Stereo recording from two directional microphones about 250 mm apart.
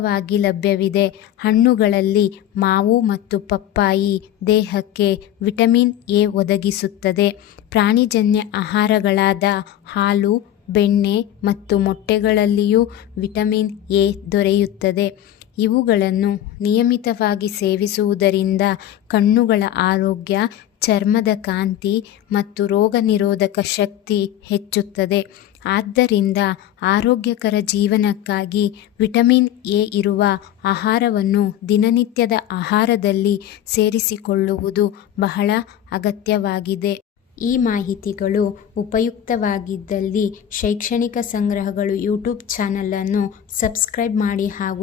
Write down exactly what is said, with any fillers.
ವಾಗಿ ಲಭ್ಯವಿದೆ. ಹಣ್ಣುಗಳಲ್ಲಿ ಮಾವು ಮತ್ತು ಪಪ್ಪಾಯಿ ದೇಹಕ್ಕೆ ವಿಟಮಿನ್ ಎ ಒದಗಿಸುತ್ತದೆ. ಪ್ರಾಣಿಜನ್ಯ ಆಹಾರಗಳಾದ ಹಾಲು, ಬೆಣ್ಣೆ ಮತ್ತು ಮೊಟ್ಟೆಗಳಲ್ಲಿಯೂ ವಿಟಮಿನ್ ಎ ದೊರೆಯುತ್ತದೆ. ಇವುಗಳನ್ನು ನಿಯಮಿತವಾಗಿ ಸೇವಿಸುವುದರಿಂದ ಕಣ್ಣುಗಳ ಆರೋಗ್ಯ, ಚರ್ಮದ ಕಾಂತಿ ಮತ್ತು ರೋಗ ನಿರೋಧಕ ಶಕ್ತಿ ಹೆಚ್ಚುತ್ತದೆ. ಆದ್ದರಿಂದ ಆರೋಗ್ಯಕರ ಜೀವನಕ್ಕಾಗಿ ವಿಟಮಿನ್ ಎ ಇರುವ ಆಹಾರವನ್ನು ದಿನನಿತ್ಯದ ಆಹಾರದಲ್ಲಿ ಸೇರಿಸಿಕೊಳ್ಳುವುದು ಬಹಳ ಅಗತ್ಯವಾಗಿದೆ. ಈ ಮಾಹಿತಿಗಳು ಉಪಯುಕ್ತವಾಗಿದ್ದಲ್ಲಿ ಶೈಕ್ಷಣಿಕ ಸಂಗ್ರಹಗಳು ಯೂಟ್ಯೂಬ್ ಚಾನಲನ್ನು ಸಬ್ಸ್ಕ್ರೈಬ್ ಮಾಡಿ ಹಾಗೂ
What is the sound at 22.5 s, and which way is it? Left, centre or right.
A woman's voice, left.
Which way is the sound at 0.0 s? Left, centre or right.
Left.